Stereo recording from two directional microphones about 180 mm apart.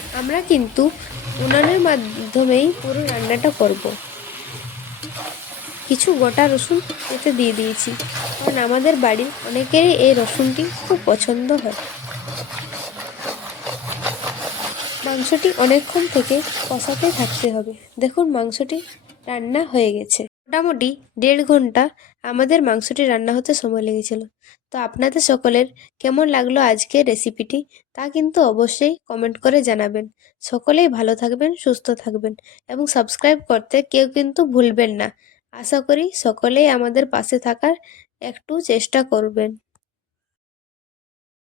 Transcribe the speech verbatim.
আমরা কিন্তু উনানের মাধ্যমেই পুরো রান্নাটা করব। কিছু গোটা রসুন এতে দিয়ে দিয়েছি, কারণ আমাদের বাড়ির অনেকেরই এই রসুনটি খুব পছন্দ হয়। মাংসটি অনেকক্ষণ থেকে কষাতে থাকতে হবে। দেখুন মাংসটি রান্না হয়ে গেছে। মোটামুটি দেড় ঘন্টা আমাদের মাংসটি রান্না হতে সময় লেগেছিল। তো আপনাদের সকলের কেমন লাগলো আজকের রেসিপিটি তা কিন্তু অবশ্যই কমেন্ট করে জানাবেন। সকলেই ভালো থাকবেন, সুস্থ থাকবেন এবং সাবস্ক্রাইব করতে কেউ কিন্তু ভুলবেন না। আশা করি সকলেই আমাদের পাশে থাকার একটু চেষ্টা করবেন।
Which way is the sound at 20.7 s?
50° left (ahead or behind).